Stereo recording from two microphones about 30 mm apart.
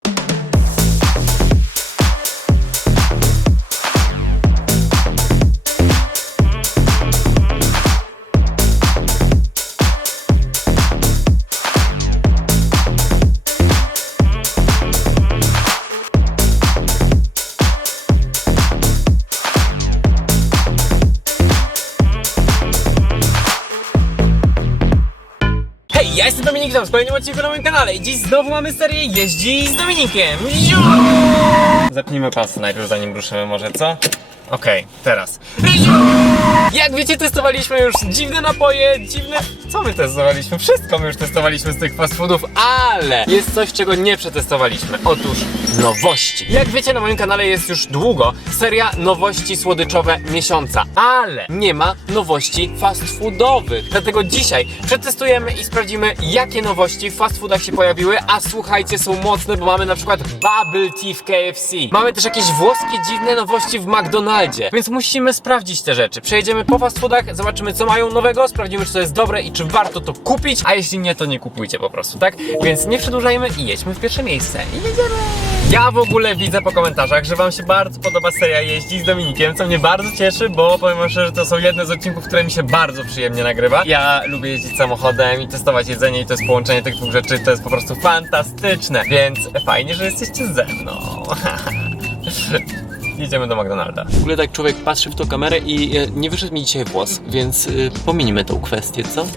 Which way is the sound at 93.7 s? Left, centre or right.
Centre.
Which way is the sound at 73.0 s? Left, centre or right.
Left.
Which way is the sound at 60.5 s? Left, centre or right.
Left.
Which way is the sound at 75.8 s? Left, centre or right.
Left.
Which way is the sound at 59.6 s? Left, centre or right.
Centre.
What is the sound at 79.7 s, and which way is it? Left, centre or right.
Speech, left.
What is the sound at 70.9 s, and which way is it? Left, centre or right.
Speech, left.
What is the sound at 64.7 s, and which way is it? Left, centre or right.
Speech, left.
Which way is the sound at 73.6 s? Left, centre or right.
Centre.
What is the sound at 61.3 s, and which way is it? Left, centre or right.
Speech, centre.